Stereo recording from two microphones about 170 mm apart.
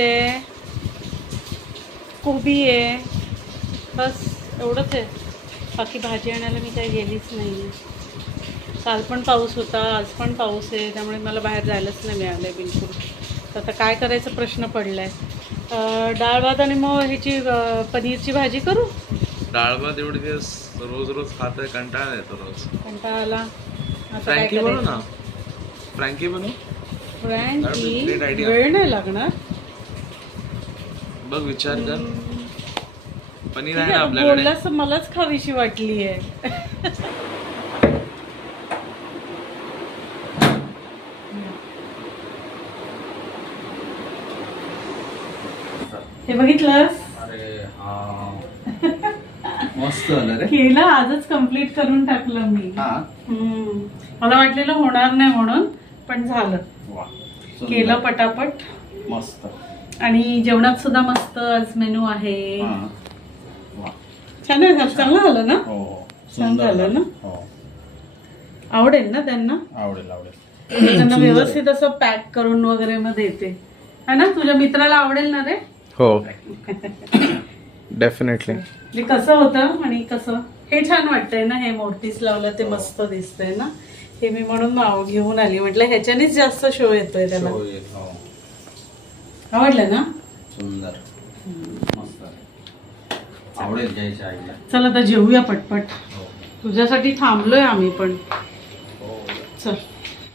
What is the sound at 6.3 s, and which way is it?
Speech, 5° right (ahead or behind).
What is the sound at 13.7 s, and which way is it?
A woman's voice, 10° right (ahead or behind).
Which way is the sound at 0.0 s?
5° right (ahead or behind).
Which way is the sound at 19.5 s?
25° left (ahead or behind).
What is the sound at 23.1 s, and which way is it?
A woman's voice, 25° right (ahead or behind).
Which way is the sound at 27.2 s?
15° right (ahead or behind).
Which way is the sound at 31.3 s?
25° left (ahead or behind).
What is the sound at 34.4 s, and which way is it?
A woman's voice, 10° right (ahead or behind).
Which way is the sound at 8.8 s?
5° right (ahead or behind).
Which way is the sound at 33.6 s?
25° left (ahead or behind).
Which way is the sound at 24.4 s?
15° right (ahead or behind).